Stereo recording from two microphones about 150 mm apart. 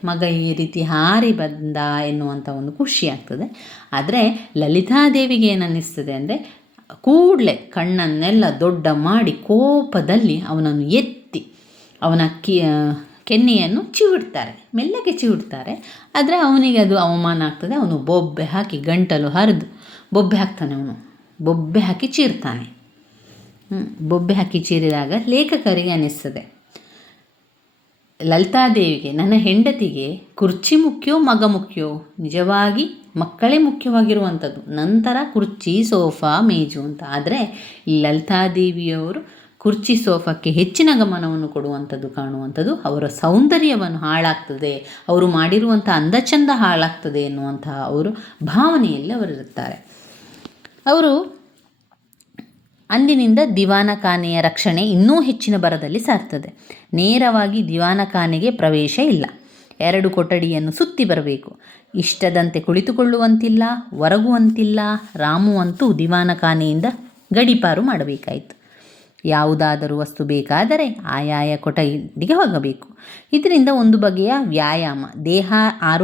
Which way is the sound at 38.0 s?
10° left (ahead or behind).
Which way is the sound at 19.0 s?
5° right (ahead or behind).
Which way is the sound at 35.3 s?
5° left (ahead or behind).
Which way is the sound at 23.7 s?
15° left (ahead or behind).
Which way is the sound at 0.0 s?
15° left (ahead or behind).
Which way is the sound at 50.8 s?
25° left (ahead or behind).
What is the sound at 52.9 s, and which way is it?
A woman's voice, 10° left (ahead or behind).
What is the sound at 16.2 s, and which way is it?
Speech, centre (ahead or behind).